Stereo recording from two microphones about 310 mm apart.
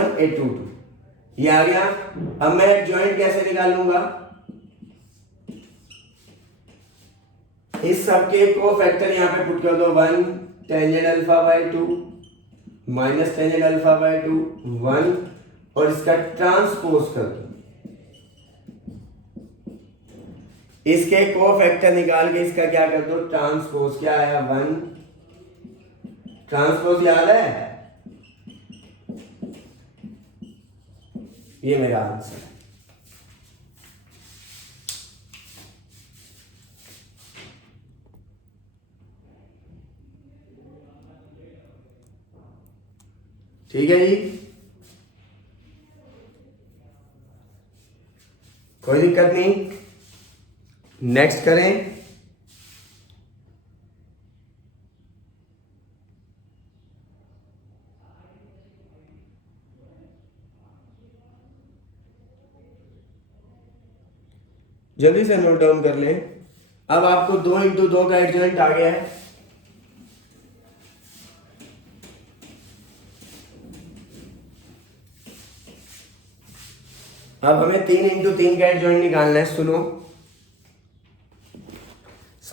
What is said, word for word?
H two to, ये आ गया। अब मैं एक जॉइंट कैसे निकालूंगा, इस सबके को फैक्टर यहां पे पुट कर दो, one tangent alpha by two minus tangent alpha by two one, और इसका ट्रांसपोज कर दो, इसके को फैक्टर निकाल के इसका क्या कर दो, ट्रांसपोज। क्या आया, वन ट्रांसपोज, याद है, ये मेरा आंसर है। ठीक है जी, कोई दिक्कत नहीं। नेक्स्ट करें, जल्दी से नोट डाउन कर लें। अब आपको दो इंटू दो का एडजॉइंट आ गया है। अब हमें तीन इंटू तीन का एडजॉइंट निकालना है। सुनो,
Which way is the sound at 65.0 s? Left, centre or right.
Left.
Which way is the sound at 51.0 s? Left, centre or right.
Centre.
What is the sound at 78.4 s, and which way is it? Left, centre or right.
Speech, centre.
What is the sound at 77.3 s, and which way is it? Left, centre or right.
A man's voice, centre.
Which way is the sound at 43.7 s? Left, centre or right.
Centre.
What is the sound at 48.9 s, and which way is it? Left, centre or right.
Speech, centre.